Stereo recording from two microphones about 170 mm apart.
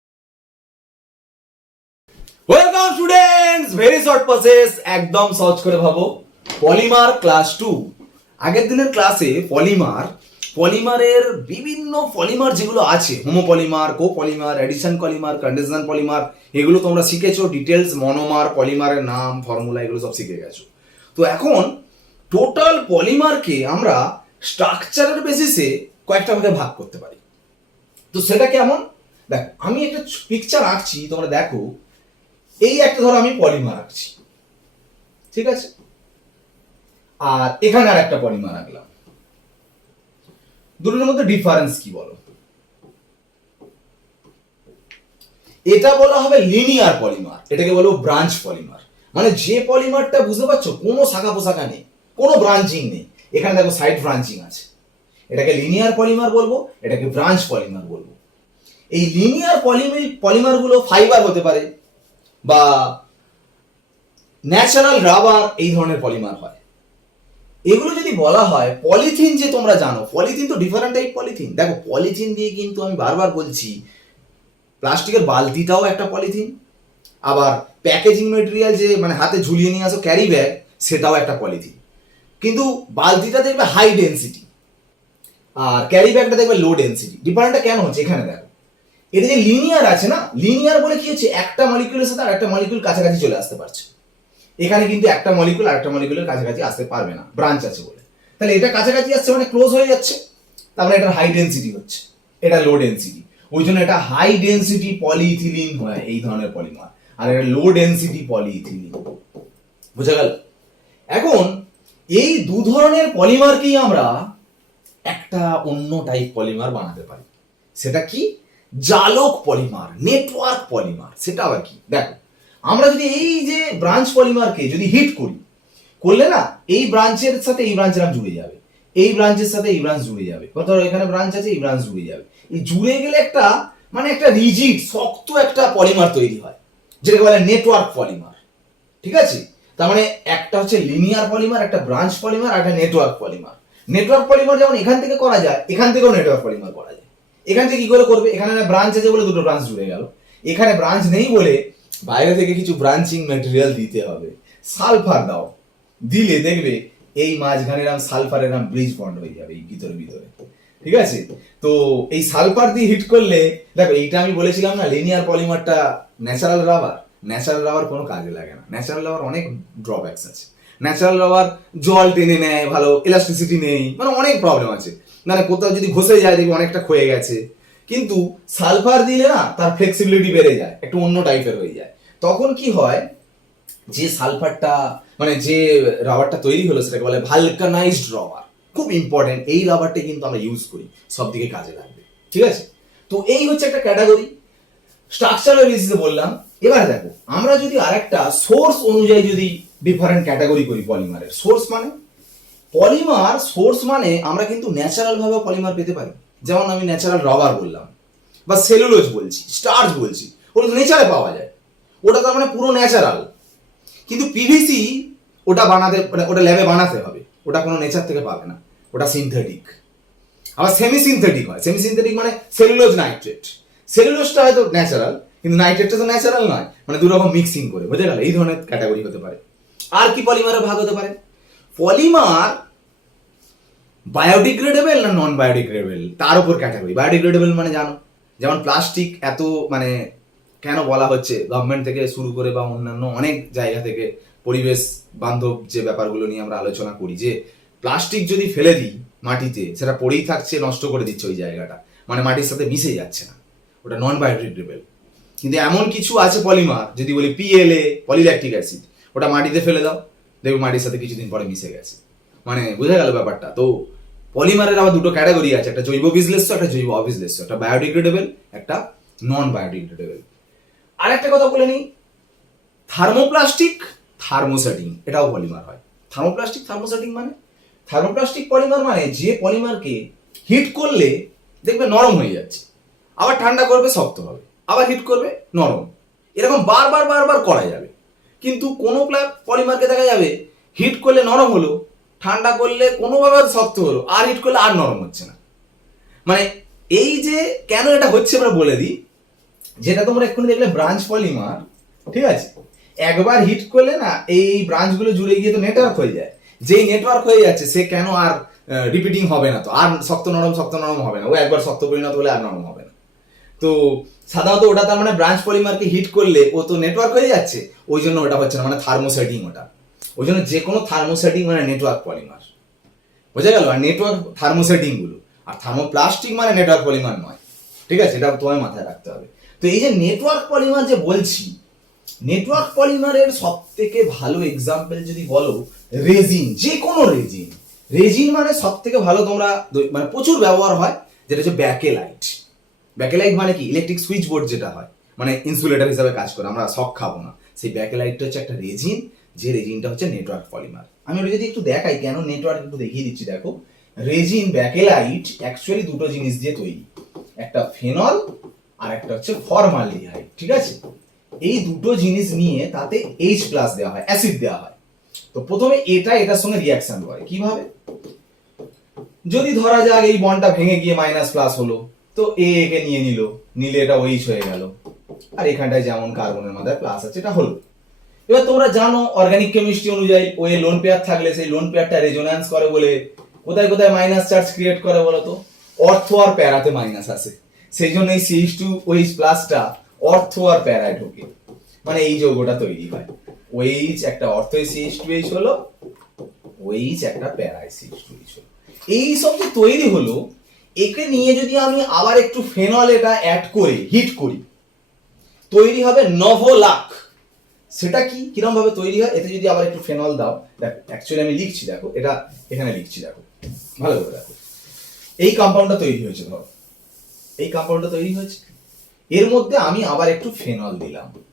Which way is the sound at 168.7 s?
15° right (ahead or behind).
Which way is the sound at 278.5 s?
15° right (ahead or behind).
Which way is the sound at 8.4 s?
5° right (ahead or behind).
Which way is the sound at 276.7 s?
5° right (ahead or behind).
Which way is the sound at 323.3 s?
20° right (ahead or behind).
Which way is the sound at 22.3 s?
5° right (ahead or behind).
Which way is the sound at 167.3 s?
25° right (ahead or behind).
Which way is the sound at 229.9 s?
15° right (ahead or behind).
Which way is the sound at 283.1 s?
15° right (ahead or behind).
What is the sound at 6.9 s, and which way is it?
Speech, 25° right (ahead or behind).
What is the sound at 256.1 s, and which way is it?
A man's voice, 5° right (ahead or behind).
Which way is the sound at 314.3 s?
15° right (ahead or behind).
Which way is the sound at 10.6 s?
15° right (ahead or behind).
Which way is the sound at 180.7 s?
25° right (ahead or behind).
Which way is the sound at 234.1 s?
10° right (ahead or behind).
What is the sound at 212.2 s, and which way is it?
Speech, 15° right (ahead or behind).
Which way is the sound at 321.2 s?
15° right (ahead or behind).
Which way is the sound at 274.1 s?
10° right (ahead or behind).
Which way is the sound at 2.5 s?
Centre (ahead or behind).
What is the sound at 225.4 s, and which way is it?
Speech, 20° right (ahead or behind).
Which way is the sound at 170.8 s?
10° right (ahead or behind).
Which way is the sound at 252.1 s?
10° right (ahead or behind).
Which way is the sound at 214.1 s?
25° right (ahead or behind).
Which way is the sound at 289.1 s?
5° right (ahead or behind).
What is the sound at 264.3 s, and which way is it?
A man's voice, 10° right (ahead or behind).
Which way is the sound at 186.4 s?
25° right (ahead or behind).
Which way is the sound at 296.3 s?
10° right (ahead or behind).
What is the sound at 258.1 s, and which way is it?
A man's voice, 10° right (ahead or behind).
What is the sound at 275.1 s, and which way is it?
A man's voice, 15° right (ahead or behind).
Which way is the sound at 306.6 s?
20° right (ahead or behind).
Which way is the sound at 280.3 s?
15° right (ahead or behind).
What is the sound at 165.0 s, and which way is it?
Speech, 25° right (ahead or behind).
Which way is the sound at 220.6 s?
15° right (ahead or behind).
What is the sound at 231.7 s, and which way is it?
Speech, 15° right (ahead or behind).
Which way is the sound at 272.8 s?
10° right (ahead or behind).